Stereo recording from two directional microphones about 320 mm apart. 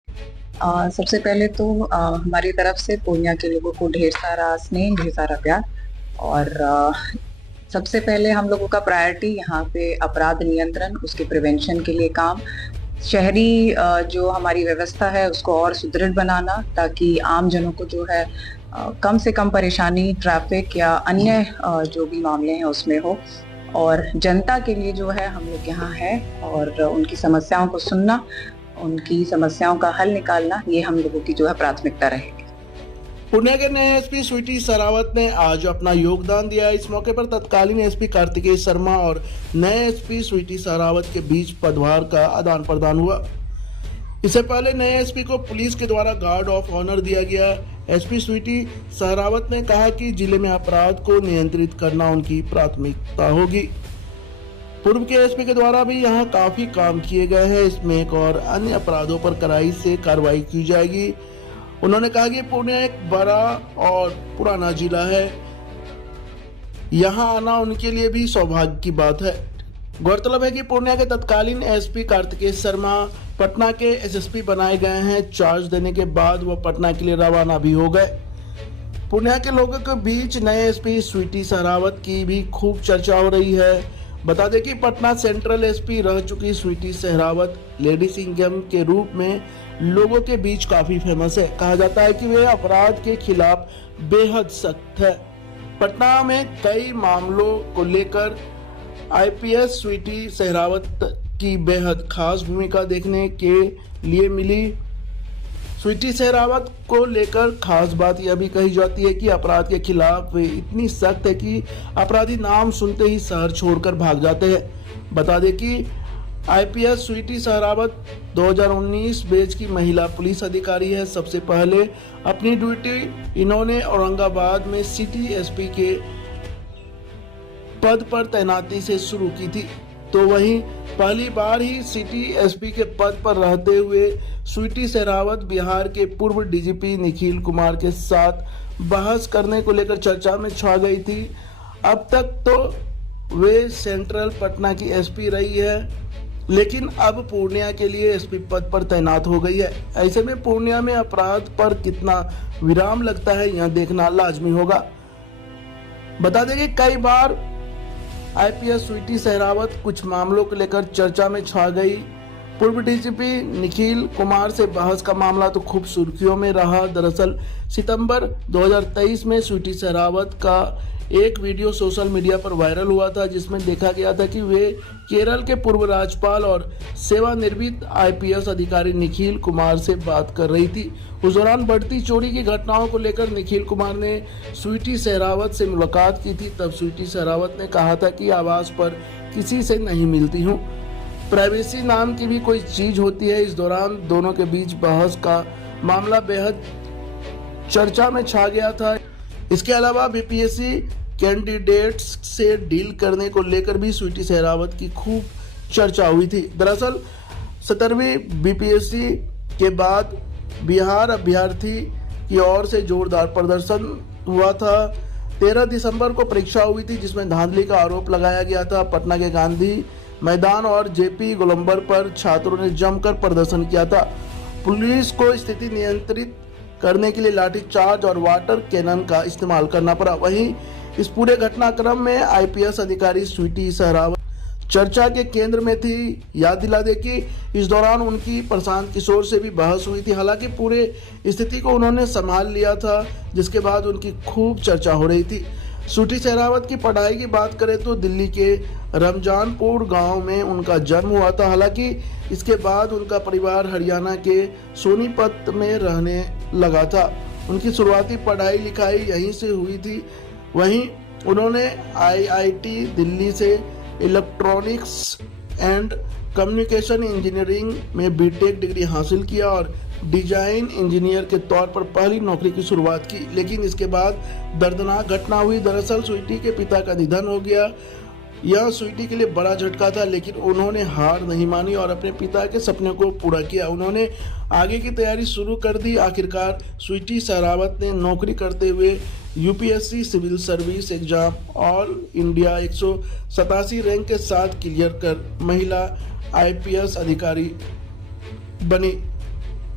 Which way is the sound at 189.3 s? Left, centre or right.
Centre.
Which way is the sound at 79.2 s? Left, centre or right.
Centre.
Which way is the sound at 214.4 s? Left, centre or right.
Centre.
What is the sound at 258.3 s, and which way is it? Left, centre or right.
A man's voice, centre.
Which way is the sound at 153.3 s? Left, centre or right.
Centre.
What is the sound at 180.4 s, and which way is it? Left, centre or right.
A man's voice, left.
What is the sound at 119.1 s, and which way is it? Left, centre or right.
Speech, centre.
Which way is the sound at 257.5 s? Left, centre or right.
Left.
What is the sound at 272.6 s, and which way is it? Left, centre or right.
A man's voice, centre.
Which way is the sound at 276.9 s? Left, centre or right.
Centre.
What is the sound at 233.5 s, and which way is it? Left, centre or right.
Speech, centre.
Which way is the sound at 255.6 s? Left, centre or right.
Centre.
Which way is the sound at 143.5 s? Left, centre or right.
Centre.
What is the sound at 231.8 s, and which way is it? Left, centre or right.
Speech, left.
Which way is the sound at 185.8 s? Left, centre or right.
Left.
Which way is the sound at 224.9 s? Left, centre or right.
Centre.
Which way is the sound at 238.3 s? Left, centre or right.
Left.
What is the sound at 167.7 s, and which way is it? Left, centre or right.
Speech, centre.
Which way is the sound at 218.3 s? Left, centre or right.
Centre.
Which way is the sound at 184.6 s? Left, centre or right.
Centre.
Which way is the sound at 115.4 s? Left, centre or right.
Centre.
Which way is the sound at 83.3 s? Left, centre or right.
Centre.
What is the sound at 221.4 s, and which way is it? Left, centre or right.
Music, left.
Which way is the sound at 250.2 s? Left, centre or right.
Left.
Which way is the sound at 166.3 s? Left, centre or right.
Left.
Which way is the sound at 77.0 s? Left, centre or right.
Left.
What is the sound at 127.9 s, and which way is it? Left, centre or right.
Speech, centre.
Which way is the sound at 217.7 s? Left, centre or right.
Left.